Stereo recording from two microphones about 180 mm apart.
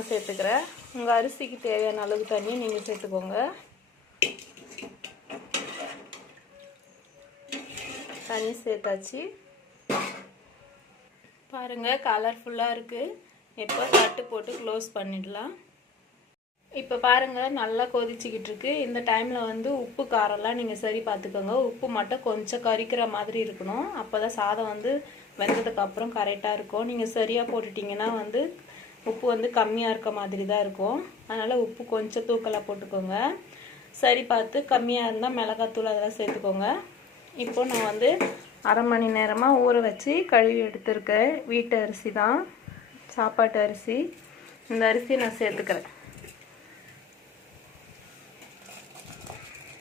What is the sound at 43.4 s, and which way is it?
A woman's voice, 15° left (ahead or behind).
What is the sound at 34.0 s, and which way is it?
A woman's voice, 10° left (ahead or behind).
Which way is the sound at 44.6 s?
Centre (ahead or behind).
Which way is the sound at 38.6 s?
15° left (ahead or behind).